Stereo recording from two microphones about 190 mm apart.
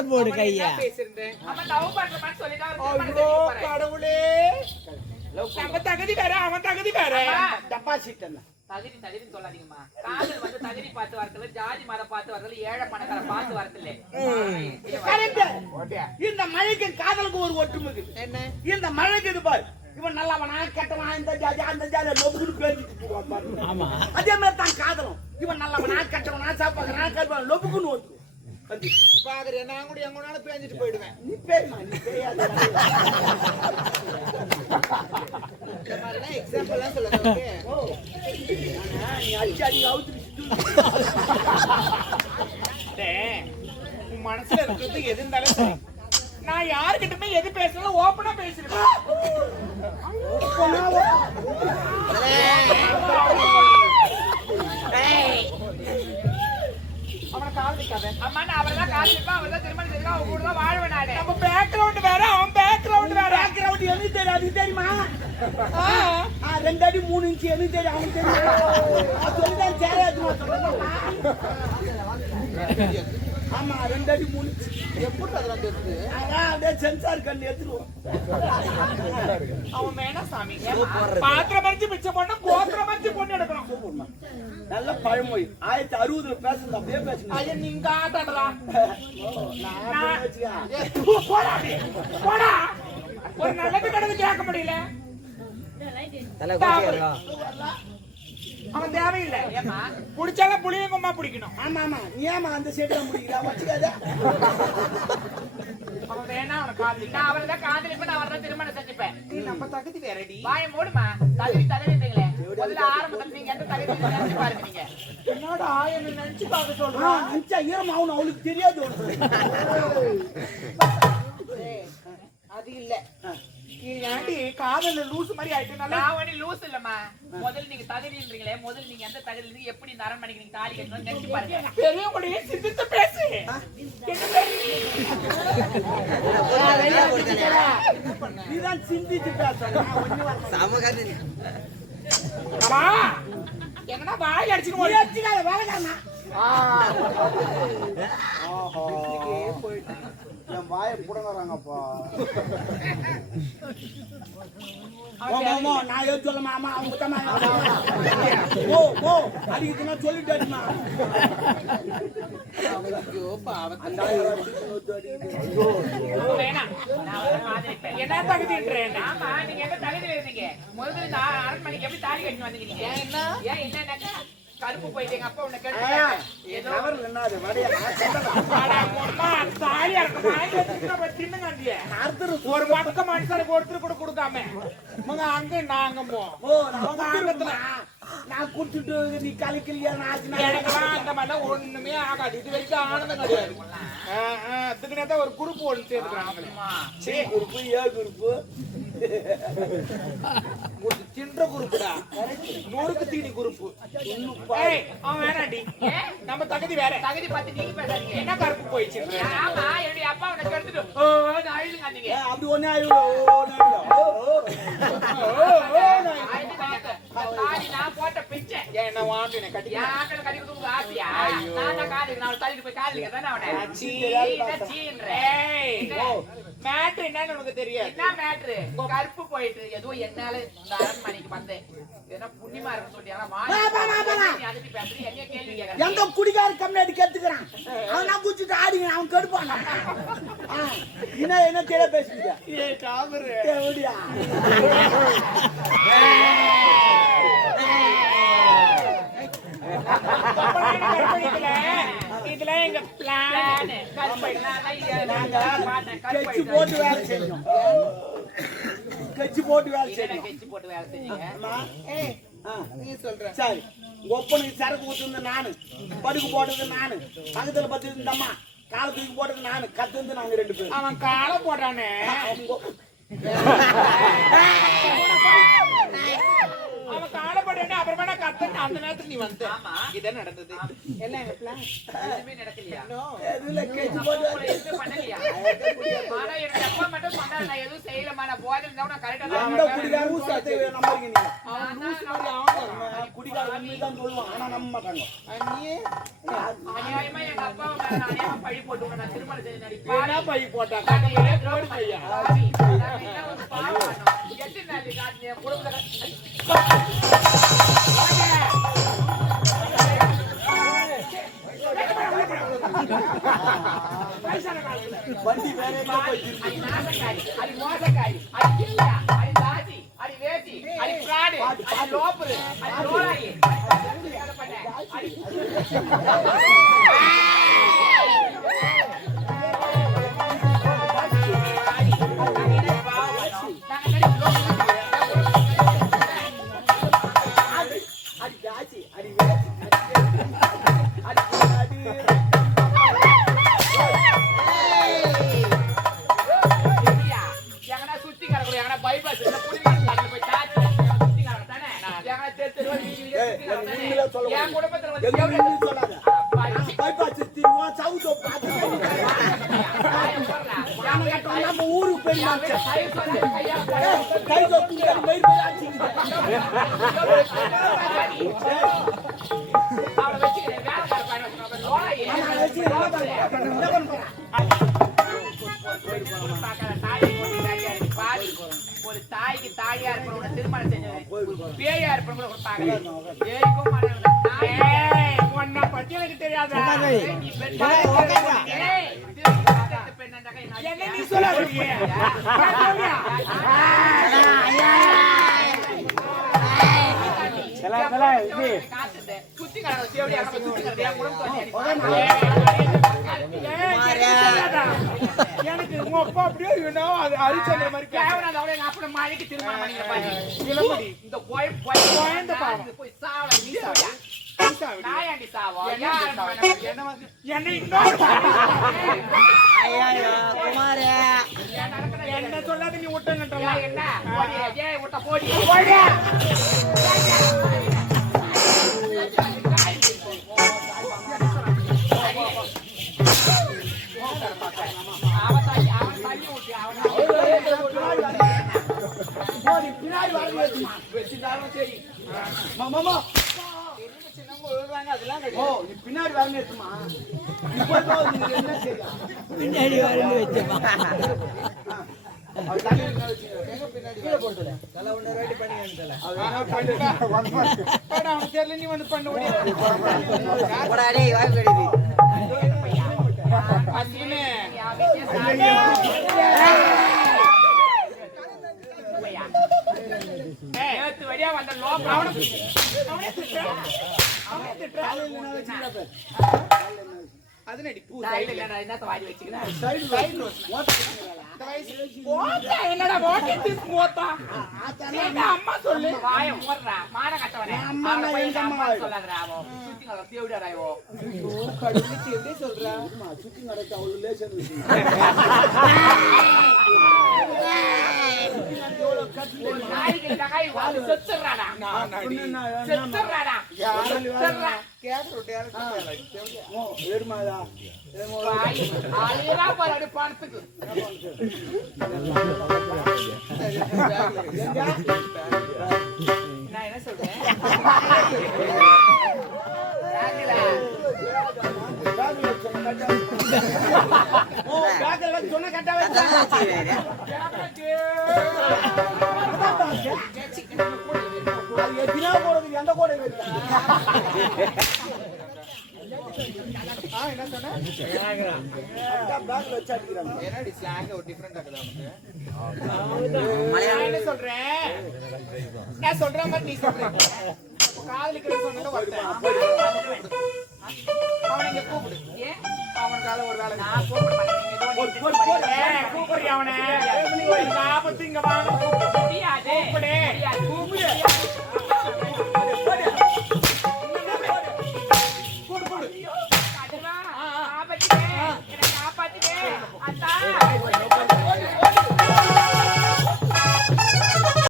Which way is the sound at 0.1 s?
40° left (ahead or behind).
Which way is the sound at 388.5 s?
Centre (ahead or behind).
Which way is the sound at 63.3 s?
10° left (ahead or behind).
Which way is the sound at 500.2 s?
10° right (ahead or behind).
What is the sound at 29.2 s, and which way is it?
Speech, centre (ahead or behind).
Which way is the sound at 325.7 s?
50° right (ahead or behind).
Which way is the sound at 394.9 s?
65° right (ahead or behind).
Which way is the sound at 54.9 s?
60° right (ahead or behind).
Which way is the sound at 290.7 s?
5° right (ahead or behind).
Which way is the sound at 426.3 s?
10° right (ahead or behind).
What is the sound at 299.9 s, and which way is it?
Speech, 5° left (ahead or behind).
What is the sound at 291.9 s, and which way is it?
Speech, 5° left (ahead or behind).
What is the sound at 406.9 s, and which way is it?
Speech, 5° right (ahead or behind).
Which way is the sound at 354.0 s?
10° left (ahead or behind).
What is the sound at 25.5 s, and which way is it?
Speech, 10° left (ahead or behind).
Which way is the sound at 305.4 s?
10° left (ahead or behind).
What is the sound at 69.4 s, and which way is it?
Speech, 10° left (ahead or behind).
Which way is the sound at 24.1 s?
10° left (ahead or behind).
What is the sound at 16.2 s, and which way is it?
A man's voice, 5° left (ahead or behind).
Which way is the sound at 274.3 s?
65° right (ahead or behind).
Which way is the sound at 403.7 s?
65° right (ahead or behind).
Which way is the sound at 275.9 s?
60° right (ahead or behind).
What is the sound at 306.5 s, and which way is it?
Music, 5° right (ahead or behind).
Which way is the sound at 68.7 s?
40° left (ahead or behind).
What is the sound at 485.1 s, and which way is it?
Speech, centre (ahead or behind).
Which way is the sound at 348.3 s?
5° right (ahead or behind).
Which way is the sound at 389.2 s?
Centre (ahead or behind).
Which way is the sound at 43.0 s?
Centre (ahead or behind).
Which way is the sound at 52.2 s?
60° right (ahead or behind).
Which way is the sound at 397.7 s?
5° left (ahead or behind).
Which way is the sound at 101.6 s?
15° left (ahead or behind).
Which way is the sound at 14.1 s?
60° right (ahead or behind).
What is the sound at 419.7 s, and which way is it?
Speech, 70° right (ahead or behind).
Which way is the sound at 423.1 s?
Centre (ahead or behind).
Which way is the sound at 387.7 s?
40° left (ahead or behind).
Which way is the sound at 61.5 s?
Centre (ahead or behind).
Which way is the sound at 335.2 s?
5° right (ahead or behind).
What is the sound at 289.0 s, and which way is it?
Speech, 5° left (ahead or behind).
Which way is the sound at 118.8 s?
40° left (ahead or behind).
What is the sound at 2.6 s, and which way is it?
A woman's voice, centre (ahead or behind).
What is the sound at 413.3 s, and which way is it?
Speech, 10° right (ahead or behind).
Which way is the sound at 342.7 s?
40° right (ahead or behind).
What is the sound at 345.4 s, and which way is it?
Music, 5° right (ahead or behind).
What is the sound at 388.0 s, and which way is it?
Music, 40° left (ahead or behind).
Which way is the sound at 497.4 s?
65° right (ahead or behind).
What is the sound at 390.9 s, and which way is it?
A man's voice, centre (ahead or behind).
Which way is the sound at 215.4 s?
5° left (ahead or behind).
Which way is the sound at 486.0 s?
10° right (ahead or behind).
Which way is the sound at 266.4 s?
10° left (ahead or behind).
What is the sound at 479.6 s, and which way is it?
Speech, 15° left (ahead or behind).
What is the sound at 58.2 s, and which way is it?
Snake, 5° right (ahead or behind).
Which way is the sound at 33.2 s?
35° left (ahead or behind).